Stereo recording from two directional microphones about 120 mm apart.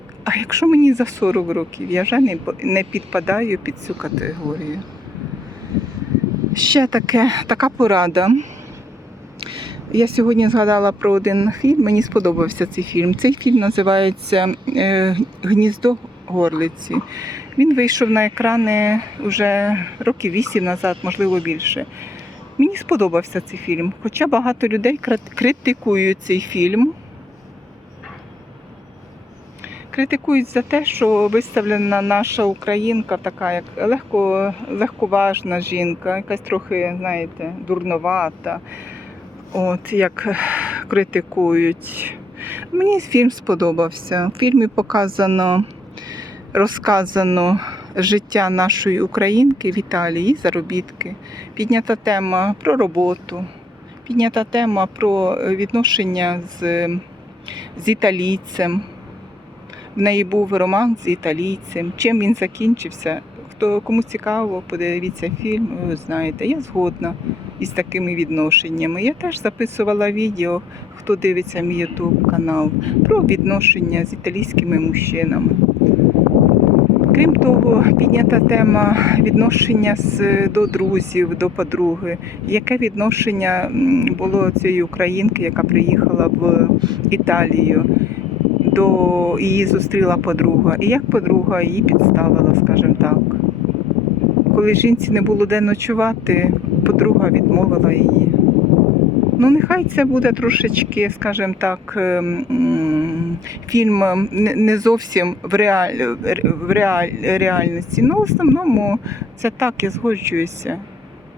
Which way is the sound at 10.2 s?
40° right (ahead or behind).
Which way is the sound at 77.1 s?
20° right (ahead or behind).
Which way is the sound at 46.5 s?
35° right (ahead or behind).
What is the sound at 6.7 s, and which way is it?
Speech, 35° right (ahead or behind).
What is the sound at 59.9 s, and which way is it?
Speech, 35° right (ahead or behind).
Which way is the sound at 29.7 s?
15° right (ahead or behind).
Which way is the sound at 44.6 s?
40° right (ahead or behind).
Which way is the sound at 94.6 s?
20° right (ahead or behind).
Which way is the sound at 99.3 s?
20° right (ahead or behind).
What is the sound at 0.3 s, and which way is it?
Speech, 25° right (ahead or behind).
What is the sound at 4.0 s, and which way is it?
Speech, 5° right (ahead or behind).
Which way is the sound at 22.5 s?
20° right (ahead or behind).